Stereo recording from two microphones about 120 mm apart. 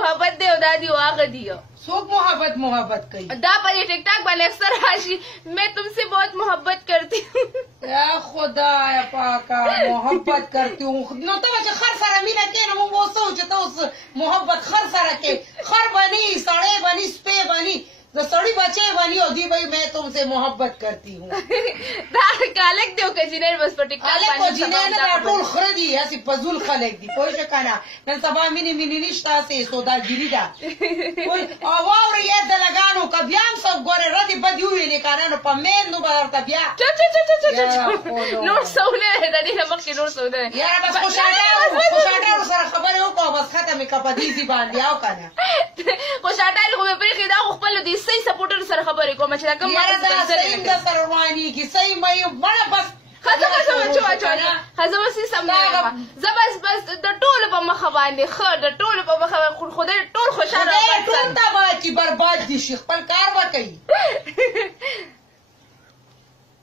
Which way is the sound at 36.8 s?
Centre (ahead or behind).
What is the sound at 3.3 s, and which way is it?
A woman's voice, centre (ahead or behind).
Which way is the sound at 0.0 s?
5° left (ahead or behind).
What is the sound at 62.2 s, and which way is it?
Speech, 30° right (ahead or behind).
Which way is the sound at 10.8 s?
40° right (ahead or behind).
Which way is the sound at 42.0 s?
35° right (ahead or behind).